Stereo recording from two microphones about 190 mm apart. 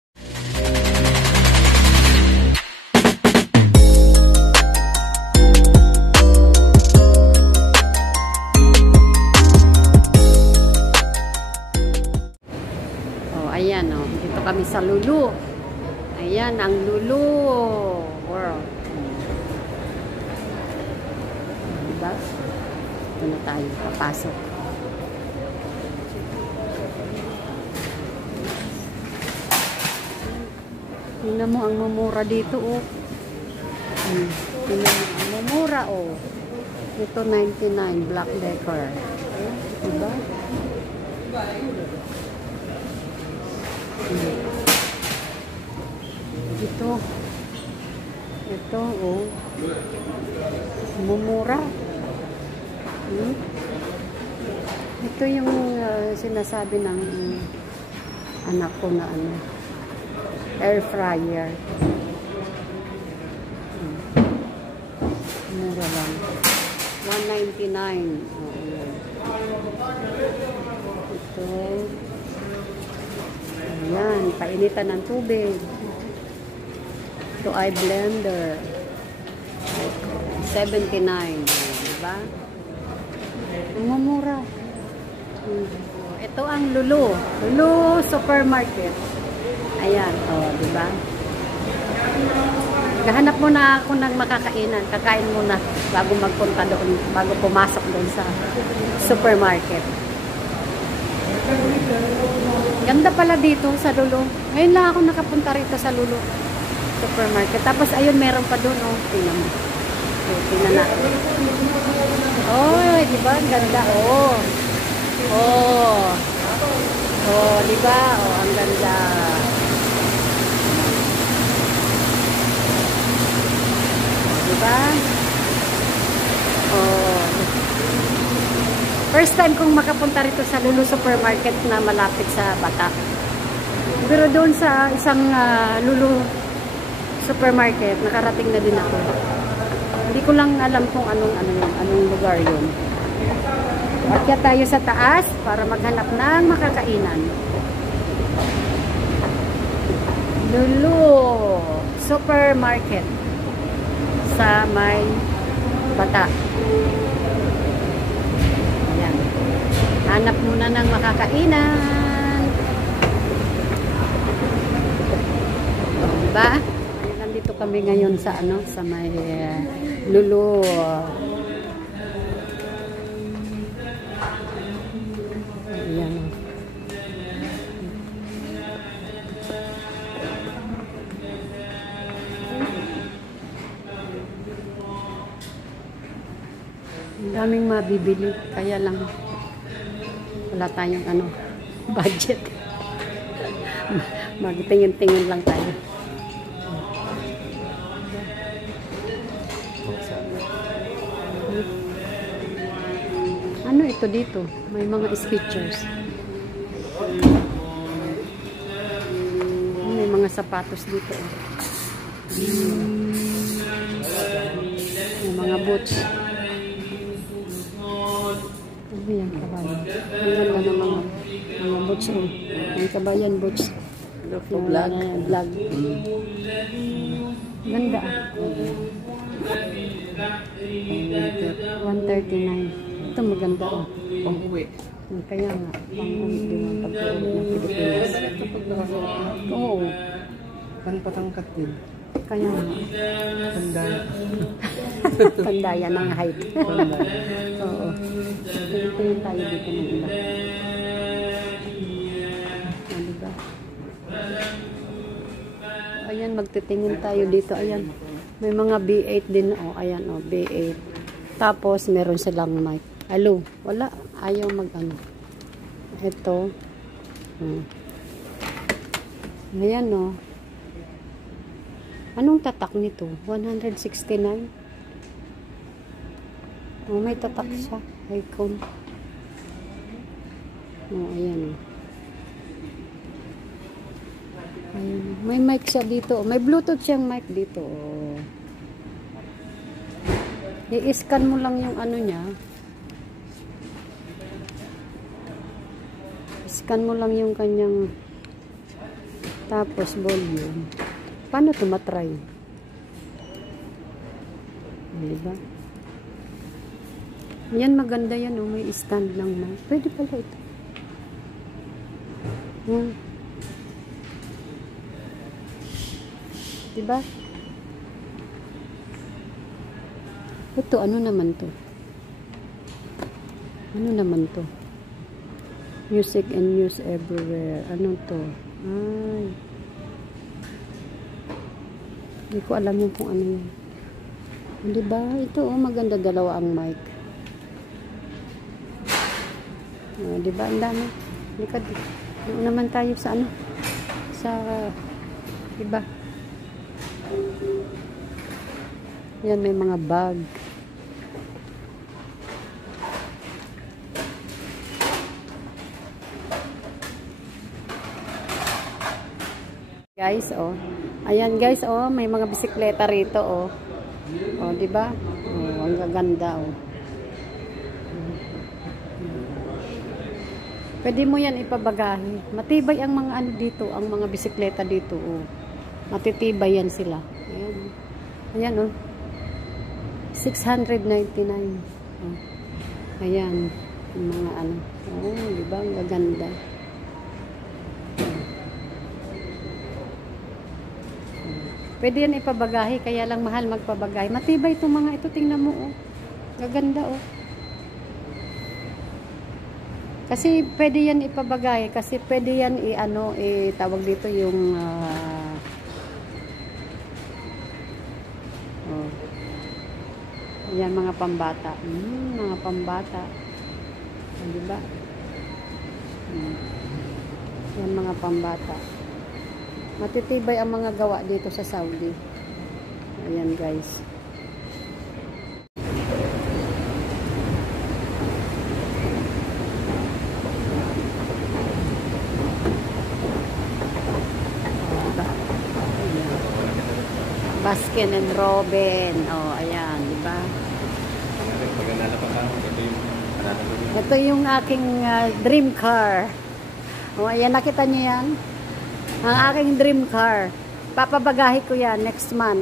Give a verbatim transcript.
Ayan o, oh. Dito kami sa Lulu. Ayan, ang Lulu World. Diba? Ito na tayo, papasok. Tingnan mo ang mumura dito o. Oh. Hmm. Tingnan mo ang mumura o. Oh. Ito ninety-nine, black decker. Diba? Ito ito oh mumura hmm? Ito yung uh, sinasabi ng um, anak ko na ano, air fryer. hmm. Mura lang one ninety-nine. Oh, yeah. Ito ayan, painitan ng tubig. Ito ay blender. seventy-nine. Diba? Mumura. Ito ang Lulu. Lulu Supermarket. Ayan. O, oh, diba? Gahanap muna ako ng makakainan. Kakain muna bago magpunta doon. Bago pumasok doon sa supermarket. Ganda pala dito sa Lulu. Ngayon lang ako nakapunta rito sa Lulu Supermarket. Tapos ayun, meron pa doon. Oh, tingnan mo. Okay, tingnan natin. Oh, diba? Ang ganda. Oh. Oh. Oh, diba? Oh, ang ganda. Diba? Oh. First time kong makapunta rito sa Lulu Supermarket na malapit sa Bata. Pero doon sa isang uh, Lulu Supermarket, nakarating na din ako. Hindi ko lang alam kung anong, ano yun, anong lugar yun. Akyat tayo sa taas para maghanap ng makakainan. Lulu Supermarket sa may Bata. Hanap muna ng makakainan. Diba? Nandito kami ngayon sa ano, sa may uh, Lulu. Ayan. Ang daming mabibili, kaya lang wala tayong ano, budget. Magtingin-tingin lang tayo. Ano ito dito? May mga sketchers. May mga sapatos dito. May mga boots. Ano yan, kabayan? Ano lang ang mga, mga boots. Oh. Ang kabayan boots. Vlog. Vlog. Ganda ah. one thirty-nine. Ito maganda oh. Pang-uwi. Kaya nga, pang-uwi din ang pag-uwi ng Pilipinas. Oo. Parang patangkat din. Kaya nga. Pandaya. Pandaya ng height. Pandaya. Oo. Tingin tayo dito ng iba. Ano ba? Ayan, magtitingin tayo dito. Ayan. May mga B eight din. O, oh, ayan o, oh, B eight. Tapos, meron silang mic. Alo, wala. Ayaw mag-ano. Ito. Hmm. Ayan o. Oh. Anong tatak nito? one sixty-nine? Oh, may tatak siya. Icon. Oh, ayan o. Oh. Ayan. May mic siya dito. May Bluetooth siyang mic dito. Oh. I-scan mo lang yung ano niya. Scan mo lang yung kanyang tapos volume. Paano ito matry? Diba? Yan, maganda yan. Oh. May stand lang na. Pwede pala ito. Hmm. Diba? Ito, ano naman to? Ano naman to? Music and news everywhere. Ano to? Ay. Hindi ko alam yung kung ano yun. Diba? Ito, oh, maganda, dalawa ang mic. Uh, diba? Ang dami. Likad. Doon naman tayo sa ano? Sa iba. Yan, may mga bag. Guys, oh. Ayan guys, oh, may mga bisikleta rito, oh. Oh, 'di ba? Oh, ang gaganda, oh. Pwede mo 'yan ipabagahe. Matibay ang mga ano dito, ang mga bisikleta dito, oh. Matitibay yan sila. Ayan. Ayan, oh. six ninety-nine. Oh. Ayan, yung mga ano. Oh, 'di ba? Ang gaganda. Pwede yan ipabagahe, kaya lang mahal magpabagahe. Matibay itong mga ito, tingnan mo, oh. Gaganda, oh. Kasi pwede yan ipabagahe, kasi pwede yan i-ano, i-tawag dito yung uh, oh. Yan, mga pambata. Hmm, mga pambata. Oh, diba? Hmm. Yan, mga pambata. Matitibay ang mga gawa dito sa Saudi. Ayan guys. Baskin and Robin. Oh, ayan, di ba? Ito yung aking uh, dream car. Oh, ayan, nakita niyo yan? Ang aking dream car. Papabagahe ko yan next month.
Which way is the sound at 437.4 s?
10° left (ahead or behind).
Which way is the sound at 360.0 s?
10° right (ahead or behind).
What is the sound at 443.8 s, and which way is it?
A woman's voice, 15° left (ahead or behind).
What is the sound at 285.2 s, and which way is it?
Speech, 25° left (ahead or behind).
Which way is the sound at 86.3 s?
5° left (ahead or behind).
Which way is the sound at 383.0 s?
5° left (ahead or behind).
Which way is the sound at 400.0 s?
Centre (ahead or behind).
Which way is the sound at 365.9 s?
Centre (ahead or behind).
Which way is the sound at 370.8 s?
10° right (ahead or behind).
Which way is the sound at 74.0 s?
10° left (ahead or behind).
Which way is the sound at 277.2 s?
15° right (ahead or behind).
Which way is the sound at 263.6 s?
20° right (ahead or behind).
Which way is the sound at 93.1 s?
5° left (ahead or behind).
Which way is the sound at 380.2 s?
10° left (ahead or behind).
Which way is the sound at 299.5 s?
10° left (ahead or behind).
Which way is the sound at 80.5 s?
10° left (ahead or behind).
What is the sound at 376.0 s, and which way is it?
A woman's voice, centre (ahead or behind).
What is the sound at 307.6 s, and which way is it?
A woman's voice, 10° left (ahead or behind).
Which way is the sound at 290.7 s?
10° left (ahead or behind).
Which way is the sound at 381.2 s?
15° left (ahead or behind).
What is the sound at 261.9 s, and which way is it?
A woman's voice, 15° right (ahead or behind).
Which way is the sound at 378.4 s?
10° left (ahead or behind).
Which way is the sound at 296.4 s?
10° left (ahead or behind).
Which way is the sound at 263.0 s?
35° right (ahead or behind).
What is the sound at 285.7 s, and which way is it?
Speech, 25° left (ahead or behind).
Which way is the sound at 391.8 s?
10° left (ahead or behind).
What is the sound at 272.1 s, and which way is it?
A woman's voice, 5° right (ahead or behind).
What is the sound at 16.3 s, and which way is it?
Speech, 5° left (ahead or behind).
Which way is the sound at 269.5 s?
15° right (ahead or behind).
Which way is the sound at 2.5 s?
Centre (ahead or behind).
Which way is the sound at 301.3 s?
10° left (ahead or behind).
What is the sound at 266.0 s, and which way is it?
A woman's voice, 15° right (ahead or behind).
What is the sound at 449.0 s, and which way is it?
A woman's voice, 10° left (ahead or behind).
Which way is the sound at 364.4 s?
5° right (ahead or behind).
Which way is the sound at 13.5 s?
Centre (ahead or behind).